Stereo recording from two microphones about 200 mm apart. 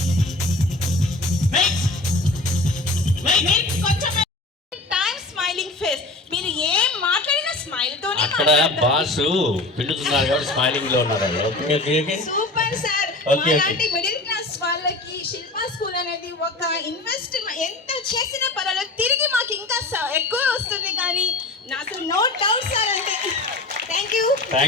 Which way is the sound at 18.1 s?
15° left (ahead or behind).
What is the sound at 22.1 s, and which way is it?
Speech, 15° left (ahead or behind).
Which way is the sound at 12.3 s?
45° left (ahead or behind).